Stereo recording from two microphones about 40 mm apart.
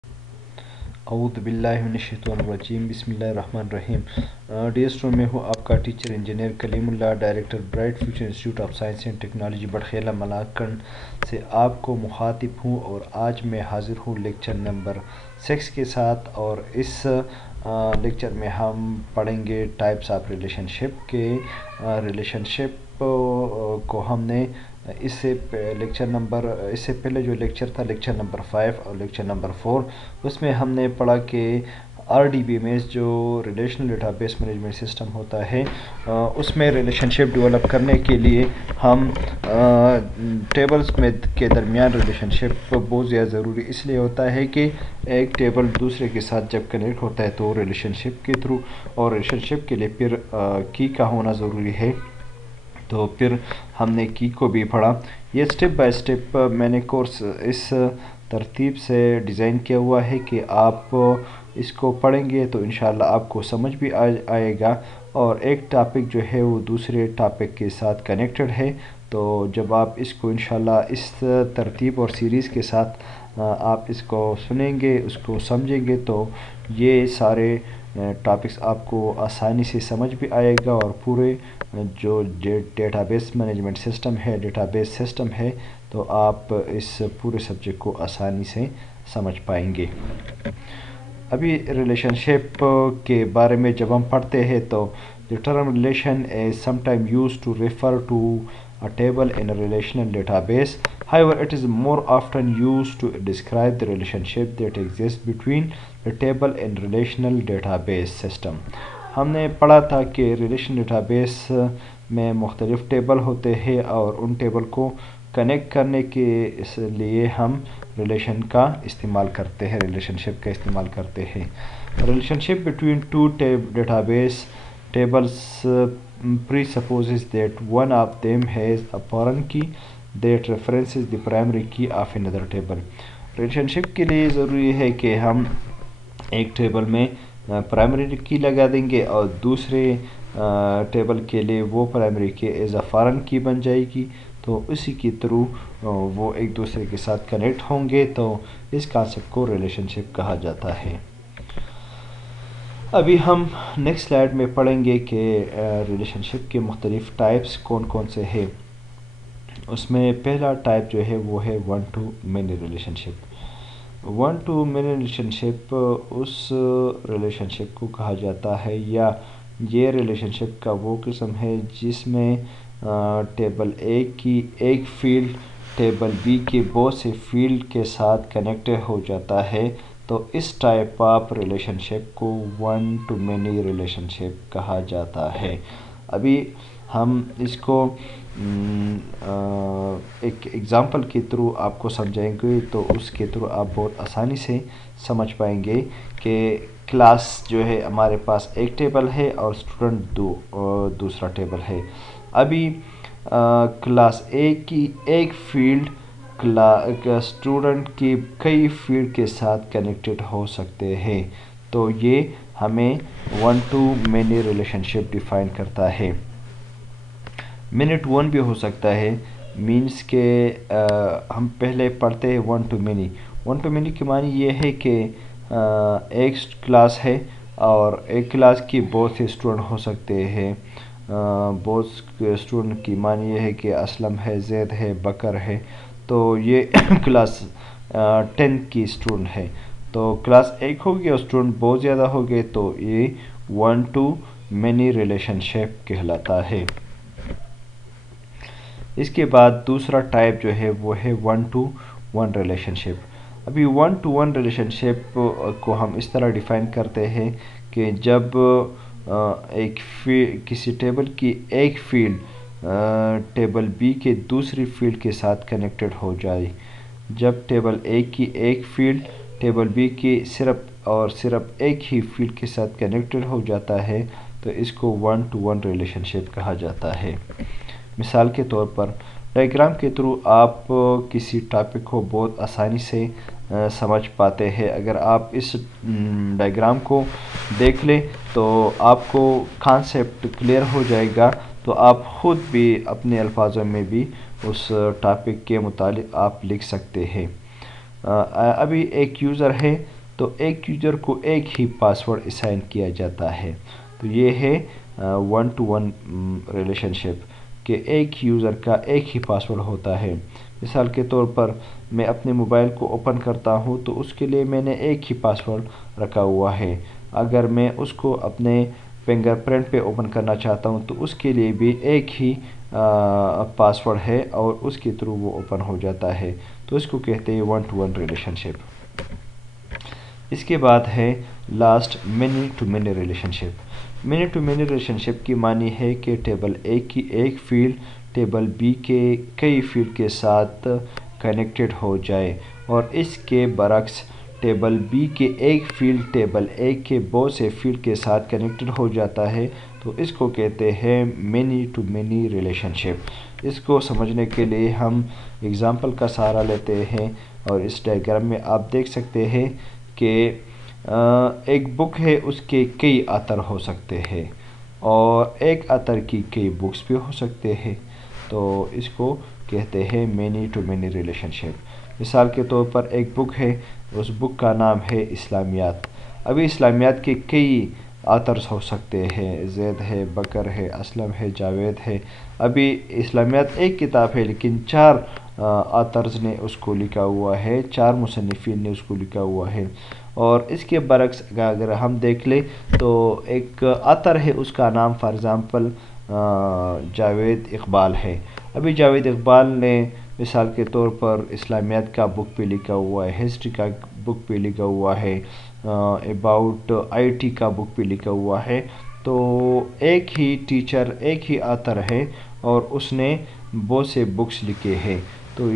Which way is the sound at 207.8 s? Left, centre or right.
Centre.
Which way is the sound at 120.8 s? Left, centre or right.
Centre.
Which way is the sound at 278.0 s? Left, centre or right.
Centre.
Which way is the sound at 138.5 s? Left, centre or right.
Centre.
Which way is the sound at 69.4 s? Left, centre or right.
Centre.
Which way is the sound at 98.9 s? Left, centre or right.
Centre.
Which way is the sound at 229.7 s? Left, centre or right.
Centre.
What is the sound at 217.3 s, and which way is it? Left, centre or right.
Speech, centre.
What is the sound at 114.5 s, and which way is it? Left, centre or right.
Speech, centre.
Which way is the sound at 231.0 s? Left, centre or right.
Centre.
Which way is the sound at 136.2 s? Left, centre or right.
Centre.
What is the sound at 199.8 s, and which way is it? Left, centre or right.
Speech, left.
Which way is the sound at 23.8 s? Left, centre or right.
Centre.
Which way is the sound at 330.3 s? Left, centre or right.
Centre.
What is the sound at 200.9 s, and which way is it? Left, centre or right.
Speech, centre.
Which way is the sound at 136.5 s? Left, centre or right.
Centre.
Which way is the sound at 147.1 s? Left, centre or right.
Centre.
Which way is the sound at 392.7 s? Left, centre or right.
Centre.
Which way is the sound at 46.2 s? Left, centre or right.
Centre.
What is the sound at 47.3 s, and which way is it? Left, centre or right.
Speech, centre.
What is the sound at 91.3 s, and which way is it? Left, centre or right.
Speech, centre.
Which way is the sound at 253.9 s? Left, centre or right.
Centre.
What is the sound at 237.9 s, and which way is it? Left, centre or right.
Speech, centre.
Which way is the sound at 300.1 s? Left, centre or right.
Centre.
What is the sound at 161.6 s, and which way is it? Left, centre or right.
Speech, left.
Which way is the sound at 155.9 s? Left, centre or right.
Centre.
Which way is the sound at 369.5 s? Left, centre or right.
Centre.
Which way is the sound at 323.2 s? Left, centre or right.
Centre.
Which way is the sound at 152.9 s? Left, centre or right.
Centre.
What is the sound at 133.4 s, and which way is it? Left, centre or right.
Speech, centre.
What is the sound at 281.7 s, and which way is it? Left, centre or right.
Speech, centre.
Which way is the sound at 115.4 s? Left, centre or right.
Centre.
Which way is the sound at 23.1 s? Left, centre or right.
Centre.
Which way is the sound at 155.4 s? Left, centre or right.
Left.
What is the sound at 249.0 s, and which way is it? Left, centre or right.
Speech, centre.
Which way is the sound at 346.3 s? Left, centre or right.
Centre.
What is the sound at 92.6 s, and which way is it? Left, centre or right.
Speech, centre.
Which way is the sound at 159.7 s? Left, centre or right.
Centre.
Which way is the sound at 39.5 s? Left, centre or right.
Centre.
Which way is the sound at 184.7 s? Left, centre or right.
Centre.